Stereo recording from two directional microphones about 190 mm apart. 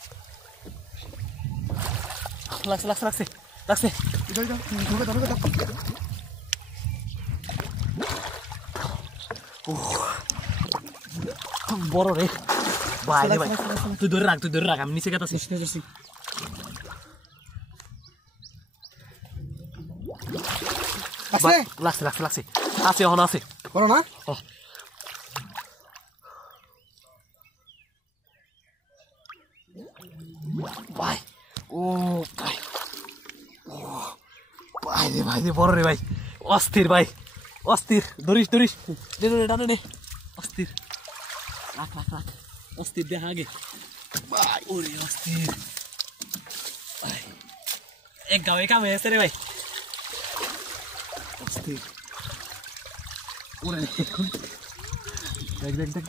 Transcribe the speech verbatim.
লাগছে লাগছে লাগছে লাগছে ঢুকে দাও ঢুকে দাও ঢুকে দাও বড় রে ভাই ভাই তুই ধরে রাখ তুই ধরে রাখ আমি নিচে গেতাছি নিচে আছে লাগছে লাগছে লাগছে আছে এখন আছে বড় না ভাই ও ভাই ও ভাই রে ভাই রে বড় রে ভাই অস্থির ভাই অস্থির ধরিস ধরিস নে নে টানে নে অস্থির রাখ রাখ রাখ অস্থির দেখা আগে ভাই ওরে অস্থির ভাই এক গাঁয়ে কাম হয়েছে রে ভাই অস্থির ওরে দেখ দেখ দেখ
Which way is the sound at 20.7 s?
5° right (ahead or behind).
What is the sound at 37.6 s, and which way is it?
Speech, 10° left (ahead or behind).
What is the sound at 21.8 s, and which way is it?
Speech, 5° right (ahead or behind).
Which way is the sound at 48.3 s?
40° right (ahead or behind).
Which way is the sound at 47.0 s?
45° right (ahead or behind).